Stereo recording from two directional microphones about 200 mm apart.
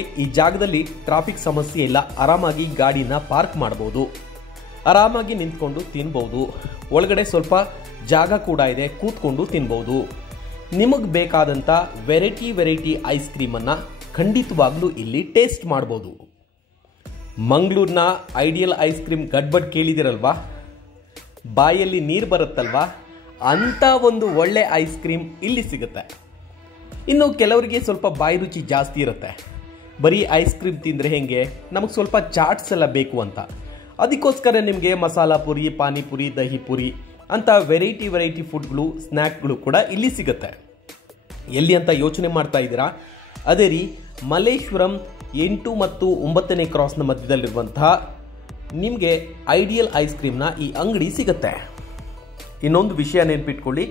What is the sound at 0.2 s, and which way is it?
Speech, 20° left (ahead or behind).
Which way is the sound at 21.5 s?
20° left (ahead or behind).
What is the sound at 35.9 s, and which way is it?
Speech, 20° left (ahead or behind).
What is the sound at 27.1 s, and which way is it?
Speech, 20° left (ahead or behind).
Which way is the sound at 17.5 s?
20° left (ahead or behind).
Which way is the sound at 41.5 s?
25° left (ahead or behind).